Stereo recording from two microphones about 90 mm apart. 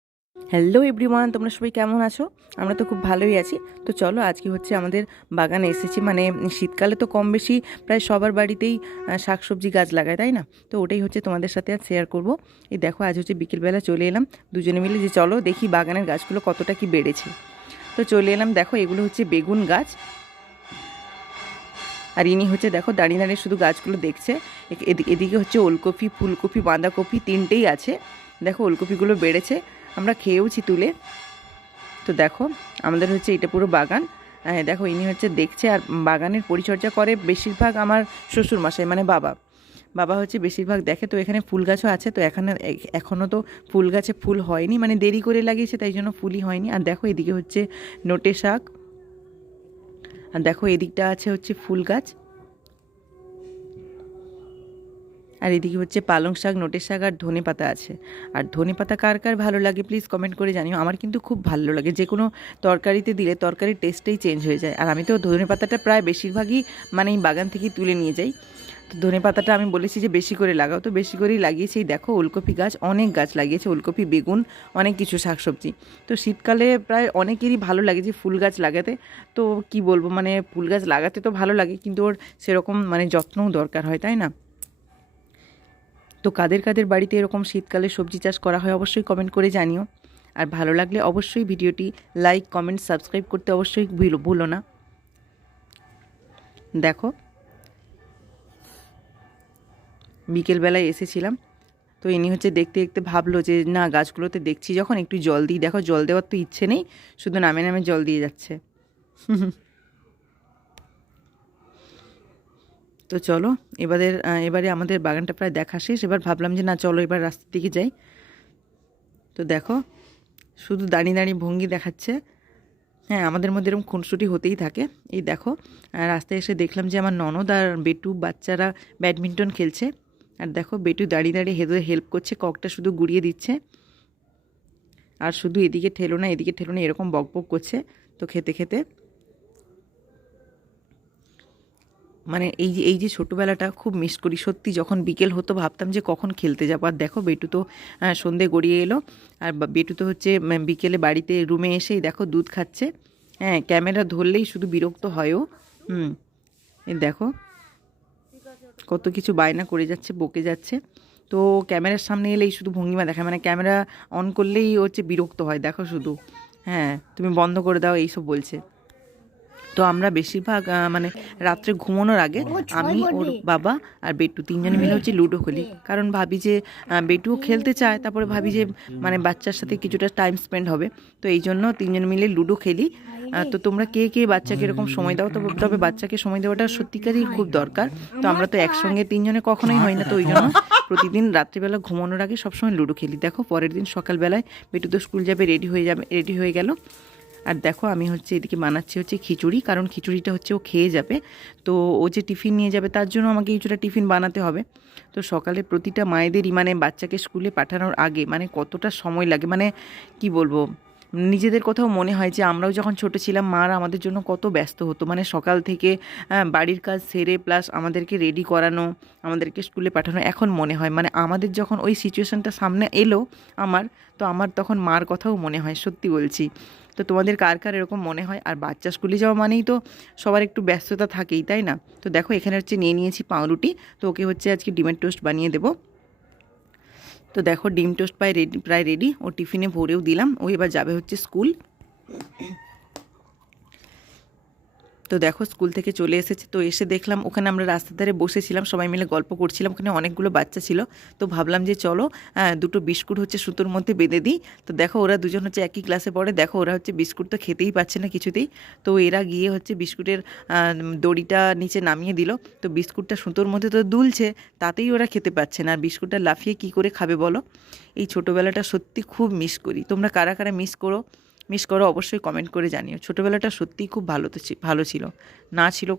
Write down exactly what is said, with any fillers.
Hello everyone, তোমরা সবাই কেমন আছো? আমরা তো খুব ভালোই আছি। তো চলো আজকে হচ্ছে আমাদের বাগানে এসেছি। মানে শীতকালে তো কম বেশি প্রায় সবার বাড়িতেই শাকসবজি গাছ লাগায়, তাই না? তো ওটাই হচ্ছে তোমাদের সাথে আজ শেয়ার করব। এই দেখো, আজ হচ্ছে বিকেলবেলা চলে এলাম দুজনে মিলে যে চলো দেখি বাগানের গাছগুলো কতটা কি বেড়েছে। তো চলে এলাম, দেখো এগুলো হচ্ছে বেগুন গাছ। আর ইনি হচ্ছে দেখো দাঁড়িয়ে দাঁড়িয়ে শুধু গাছগুলো দেখছে। এদিকে হচ্ছে ওলকপি, ফুলকপি, বাঁধাকপি তিনটেই আছে। দেখো ওলকপিগুলো বেড়েছে, আমরা খেয়েওছি তুলে। তো দেখো আমাদের হচ্ছে এটা পুরো বাগান। দেখো ইনি হচ্ছে দেখছে, আর বাগানের পরিচর্যা করে বেশিরভাগ আমার শ্বশুরমশাই মানে বাবা বাবা হচ্ছে বেশিরভাগ দেখে। তো এখানে ফুল গাছও আছে। তো এখানে এখনও তো ফুল গাছে ফুল হয়নি, মানে দেরি করে লাগিয়েছে তাই জন্য ফুলই হয়নি। আর দেখো এদিকে হচ্ছে নোটে শাক, আর দেখো এদিকটা আছে হচ্ছে ফুল গাছ, আর এদিকে হচ্ছে পালং শাক, নোটের শাক আর ধনে পাতা আছে। আর ধনে পাতা কার কার ভালো লাগে প্লিজ কমেন্ট করে জানিও। আমার কিন্তু খুব ভালো লাগে, যে কোনো তরকারিতে দিলে তরকারির টেস্টটাই চেঞ্জ হয়ে যায়। আর আমি তো ধনে পাতাটা প্রায় বেশিরভাগই মানে এই বাগান থেকেই তুলে নিয়ে যাই। তো ধনে পাতাটা আমি বলেছি যে বেশি করে লাগাও, তো বেশি করেই লাগিয়েছি। দেখো ওলকপি গাছ, অনেক গাছ লাগিয়েছে, ওলকপি, বেগুন, অনেক কিছু শাকসবজি। তো শীতকালে প্রায় অনেকেরই ভালো লাগে যে ফুল গাছ লাগাতে। তো কি বলবো, মানে ফুল গাছ লাগাতে তো ভালো লাগে, কিন্তু ওর সেরকম মানে যত্নও দরকার হয়, তাই না? তো কাদের কাদের বাড়িতে এরকম শীতকালে সবজি চাষ করা হয় অবশ্যই কমেন্ট করে জানিও। আর ভালো লাগলে অবশ্যই ভিডিওটি লাইক, কমেন্ট, সাবস্ক্রাইব করতে অবশ্যই ভুলো না। দেখো বিকেলবেলায় এসেছিলাম, তো ইনি হচ্ছে দেখতে দেখতে ভাবলো যে না গাছগুলোতে দেখছি যখন একটু জল দিই। দেখো জল দেওয়ার তো ইচ্ছে নেই, শুধু নামে নামে জল দিয়ে যাচ্ছে। তো চলো এবারে এবারে আমাদের বাগানটা প্রায় দেখা শেষ। এবার ভাবলাম যে না চলো এবার রাস্তার দিকে যাই। তো দেখো শুধু দাঁড়িয়ে দাঁড়িয়ে ভঙ্গি দেখাচ্ছে। হ্যাঁ, আমাদের মধ্যে এরকম খুনসুটি হতেই থাকে। এই দেখো রাস্তায় এসে দেখলাম যে আমার ননদ আর বেটু বাচ্চারা ব্যাডমিন্টন খেলছে। আর দেখো বেটু দাঁড়িয়ে দাঁড়িয়ে হেঁটে হেল্প করছে, ককটা শুধু গুড়িয়ে দিচ্ছে। আর শুধু এদিকে ঠেলো না এদিকে ঠেলো না এরকম বক বক করছে। তো খেতে খেতে মানে এই যে এই যে ছোটোবেলাটা খুব মিস করি সত্যি। যখন বিকেল হতো ভাবতাম যে কখন খেলতে যাবো। আর দেখো বেটু তো সন্ধে গড়িয়ে এলো, আর বেটু তো হচ্ছে বিকেলে বাড়িতে রুমে এসেই দেখো দুধ খাচ্ছে। হ্যাঁ, ক্যামেরা ধরলেই শুধু বিরক্ত হয়ও। হুম এই দেখো কত কিছু বায়না করে যাচ্ছে, বকে যাচ্ছে। তো ক্যামেরার সামনে এলেই শুধু ভঙ্গিমা দেখায়, মানে ক্যামেরা অন করলেই হচ্ছে বিরক্ত হয়। দেখো শুধু হ্যাঁ তুমি বন্ধ করে দাও এইসব বলছে। তো আমরা বেশিরভাগ মানে রাত্রে ঘুমানোর আগে আমি, ওর বাবা আর বেটু তিনজনে মিলে হচ্ছে লুডো খেলি। কারণ ভাবি যে বেটুও খেলতে চায়, তারপরে ভাবি যে মানে বাচ্চার সাথে কিছুটা টাইম স্পেন্ড হবে। তো এই জন্য তিনজন মিলে লুডো খেলি। তো তোমরা কে কে বাচ্চাকে এরকম সময় দাও? তবে তবে বাচ্চাকে সময় দেওয়াটা সত্যিকারই খুব দরকার। তো আমরা তো একসঙ্গে তিনজনে কখনোই হয় না, তো ওই জন্য প্রতিদিন রাত্রিবেলা ঘুমানোর আগে সবসময় লুডো খেলি। দেখো পরের দিন সকালবেলায় বেটু তো স্কুল যাবে, রেডি হয়ে যাবে, রেডি হয়ে গেল। আর দেখো আমি হচ্ছে এদিকে বানাচ্ছি হচ্ছে খিচুড়ি, কারণ খিচুড়িটা হচ্ছে ও খেয়ে যাবে। তো ও যে টিফিন নিয়ে যাবে তার জন্য আমাকে কিছুটা টিফিন বানাতে হবে। তো সকালে প্রতিটা মায়েদেরই মানে বাচ্চাকে স্কুলে পাঠানোর আগে মানে কতটা সময় লাগে, মানে কি বলবো, নিজেদের কথাও মনে হয় যে আমরাও যখন ছোট ছিলাম মারা আমাদের জন্য কত ব্যস্ত হতো। মানে সকাল থেকে বাড়ির কাজ সেরে প্লাস আমাদেরকে রেডি করানো, আমাদেরকে স্কুলে পাঠানো। এখন মনে হয় মানে আমাদের যখন ওই সিচুয়েশানটা সামনে এলো আমার, তো আমার তখন মার কথাও মনে হয়, সত্যি বলছি। তো তোমাদের কার কার এরকম মনে হয়? আর বাচ্চা স্কুলে যাওয়া মানেই তো সবার একটু ব্যস্ততা থাকেই, তাই না? তো দেখো এখানে হচ্ছে নিয়ে নিয়েছি পাউরুটি। তো ওকে হচ্ছে আজকে ডিমের টোস্ট বানিয়ে দেবো। তো দেখো ডিম টোস্ট প্রায় রেডি প্রায় রেডি ও টিফিনে ভরেও দিলাম। ও এবার যাবে হচ্ছে স্কুল। তো দেখো স্কুল থেকে চলে এসেছে। তো এসে দেখলাম ওখানে আমরা রাস্তার ধারে বসেছিলাম, সবাই মিলে গল্প করছিলাম। ওখানে অনেকগুলো বাচ্চা ছিল। তো ভাবলাম যে চলো দুটো বিস্কুট হচ্ছে সুতোর মধ্যে বেঁধে দিই। তো দেখো ওরা দুজন হচ্ছে একই ক্লাসে পড়ে। দেখো ওরা হচ্ছে বিস্কুট তো খেতেই পাচ্ছে না কিছুতেই। তো এরা গিয়ে হচ্ছে বিস্কুটের দড়িটা নিচে নামিয়ে দিল। তো বিস্কুটটা সুতোর মধ্যে তো দুলছে, তাতেই ওরা খেতে পাচ্ছে না। আর বিস্কুটটা লাফিয়ে কি করে খাবে বলো? এই ছোটোবেলাটা সত্যি খুব মিস করি। তোমরা কারা কারা মিস করো মিস করো অবশ্যই কমেন্ট করে জানিও। ছোটোবেলাটা সত্যিই খুব ভালো তো ভালো ছিল, না ছিল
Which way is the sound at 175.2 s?
30° right (ahead or behind).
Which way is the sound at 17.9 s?
15° right (ahead or behind).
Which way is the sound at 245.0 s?
20° right (ahead or behind).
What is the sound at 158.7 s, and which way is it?
Speech, 25° right (ahead or behind).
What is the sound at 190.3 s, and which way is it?
Speech, 5° right (ahead or behind).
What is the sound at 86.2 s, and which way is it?
Speech, 20° right (ahead or behind).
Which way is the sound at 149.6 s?
15° right (ahead or behind).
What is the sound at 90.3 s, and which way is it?
Speech, 20° right (ahead or behind).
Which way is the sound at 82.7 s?
5° left (ahead or behind).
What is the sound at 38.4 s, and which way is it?
Speech, 45° right (ahead or behind).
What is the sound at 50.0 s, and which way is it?
Speech, 25° right (ahead or behind).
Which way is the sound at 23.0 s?
25° right (ahead or behind).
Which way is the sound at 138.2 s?
25° right (ahead or behind).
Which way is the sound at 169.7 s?
20° right (ahead or behind).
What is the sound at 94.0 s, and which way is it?
Speech, 35° right (ahead or behind).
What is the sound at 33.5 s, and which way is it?
Speech, 35° right (ahead or behind).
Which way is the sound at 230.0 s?
5° right (ahead or behind).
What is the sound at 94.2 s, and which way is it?
Speech, 25° right (ahead or behind).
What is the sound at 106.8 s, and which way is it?
Speech, 5° right (ahead or behind).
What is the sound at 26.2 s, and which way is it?
Speech, 25° right (ahead or behind).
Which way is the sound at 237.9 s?
15° right (ahead or behind).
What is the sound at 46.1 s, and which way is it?
Speech, 20° right (ahead or behind).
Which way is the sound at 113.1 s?
15° right (ahead or behind).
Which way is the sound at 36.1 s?
30° right (ahead or behind).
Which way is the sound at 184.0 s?
15° right (ahead or behind).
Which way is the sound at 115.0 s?
20° right (ahead or behind).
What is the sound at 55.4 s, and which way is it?
Speech, 15° right (ahead or behind).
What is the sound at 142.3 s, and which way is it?
Speech, 15° right (ahead or behind).